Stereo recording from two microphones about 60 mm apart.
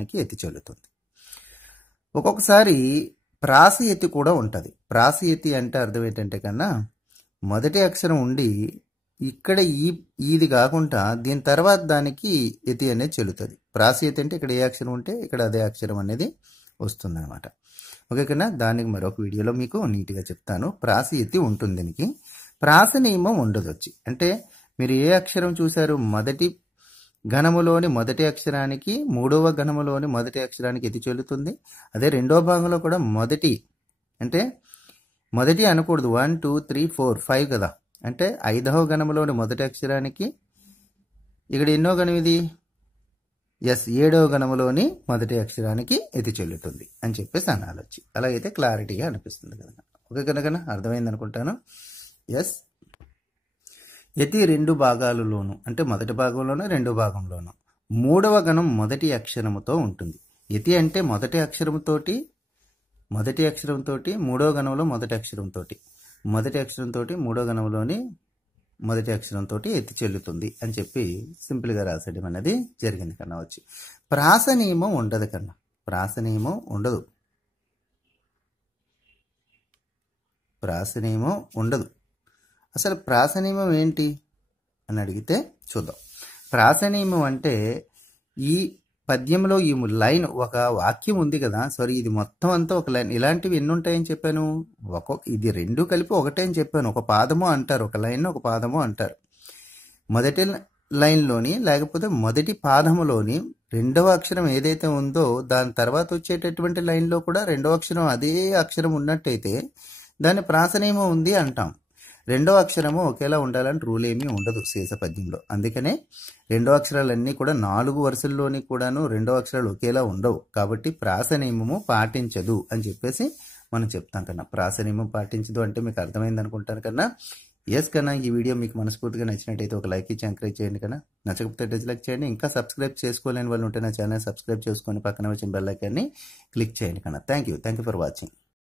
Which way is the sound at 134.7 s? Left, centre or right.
Left.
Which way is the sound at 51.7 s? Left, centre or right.
Left.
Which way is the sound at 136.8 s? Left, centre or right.
Left.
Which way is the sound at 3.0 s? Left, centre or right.
Left.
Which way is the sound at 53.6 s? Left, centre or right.
Left.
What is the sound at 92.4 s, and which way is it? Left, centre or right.
Speech, centre.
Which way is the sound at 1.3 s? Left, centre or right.
Left.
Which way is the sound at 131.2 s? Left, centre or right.
Left.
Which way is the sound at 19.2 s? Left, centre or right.
Centre.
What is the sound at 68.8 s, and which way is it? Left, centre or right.
A man's voice, left.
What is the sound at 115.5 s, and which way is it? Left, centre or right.
Speech, left.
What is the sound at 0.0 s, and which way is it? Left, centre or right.
Speech, left.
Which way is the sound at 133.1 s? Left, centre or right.
Left.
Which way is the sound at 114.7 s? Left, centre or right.
Left.